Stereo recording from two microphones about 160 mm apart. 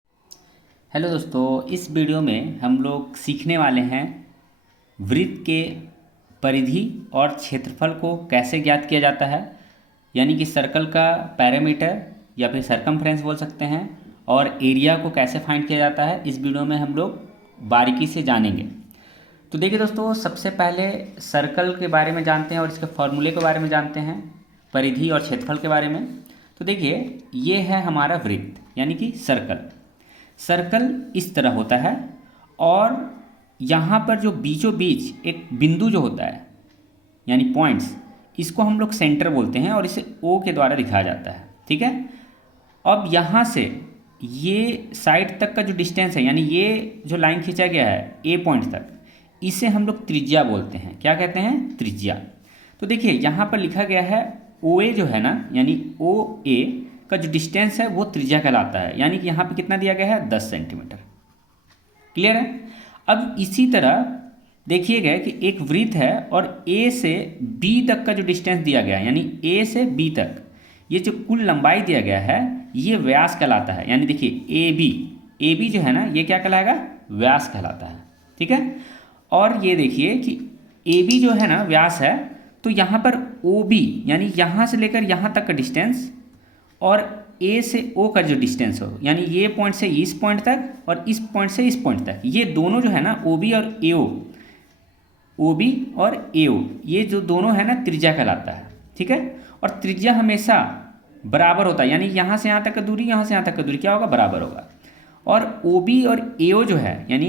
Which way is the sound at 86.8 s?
55° right (ahead or behind).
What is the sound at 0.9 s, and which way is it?
Speech, 25° right (ahead or behind).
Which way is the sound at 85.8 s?
55° right (ahead or behind).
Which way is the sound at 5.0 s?
50° right (ahead or behind).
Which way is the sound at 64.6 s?
50° right (ahead or behind).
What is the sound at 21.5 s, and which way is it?
Speech, 20° right (ahead or behind).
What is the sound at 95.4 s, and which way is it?
Speech, 55° right (ahead or behind).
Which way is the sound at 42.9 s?
50° right (ahead or behind).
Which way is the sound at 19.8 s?
20° right (ahead or behind).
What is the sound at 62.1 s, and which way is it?
Speech, 40° right (ahead or behind).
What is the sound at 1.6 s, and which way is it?
Speech, 40° right (ahead or behind).